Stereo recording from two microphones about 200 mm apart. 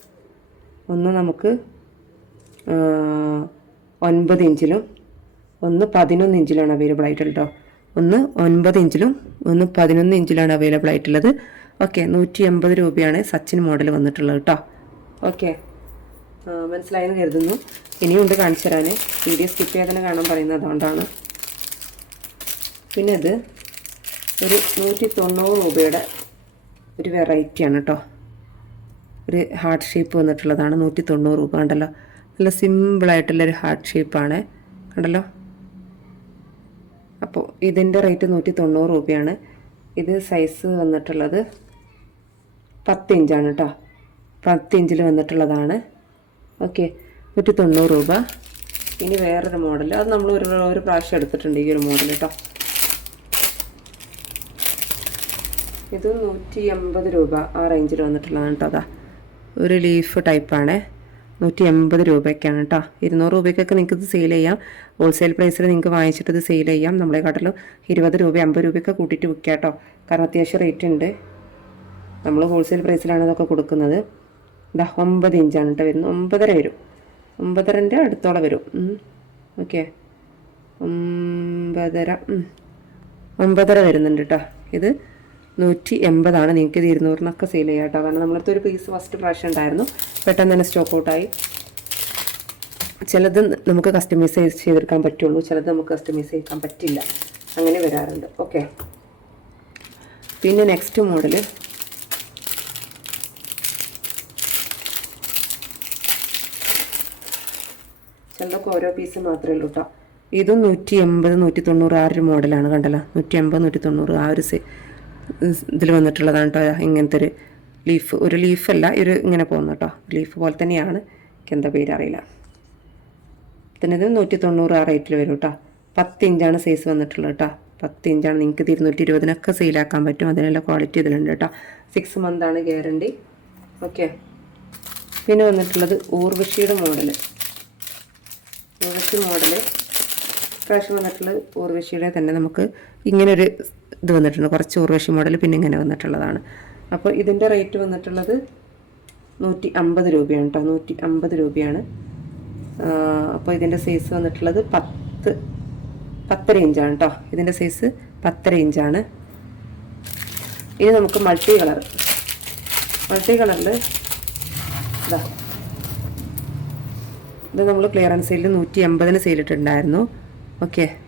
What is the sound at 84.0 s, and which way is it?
Speech, 60° right (ahead or behind).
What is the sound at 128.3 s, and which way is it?
Speech, 60° right (ahead or behind).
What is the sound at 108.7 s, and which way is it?
Speech, 50° right (ahead or behind).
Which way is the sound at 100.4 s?
55° right (ahead or behind).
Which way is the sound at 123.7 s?
60° right (ahead or behind).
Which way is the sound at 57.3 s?
50° right (ahead or behind).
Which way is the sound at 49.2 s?
65° right (ahead or behind).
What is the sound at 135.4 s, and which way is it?
Speech, 45° right (ahead or behind).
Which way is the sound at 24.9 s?
35° right (ahead or behind).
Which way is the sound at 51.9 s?
40° right (ahead or behind).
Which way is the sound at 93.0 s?
60° right (ahead or behind).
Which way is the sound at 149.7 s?
65° right (ahead or behind).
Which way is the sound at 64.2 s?
60° right (ahead or behind).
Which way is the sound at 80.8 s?
50° right (ahead or behind).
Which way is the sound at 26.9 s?
60° right (ahead or behind).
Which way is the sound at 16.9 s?
55° right (ahead or behind).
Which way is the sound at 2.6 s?
50° right (ahead or behind).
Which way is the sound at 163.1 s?
65° right (ahead or behind).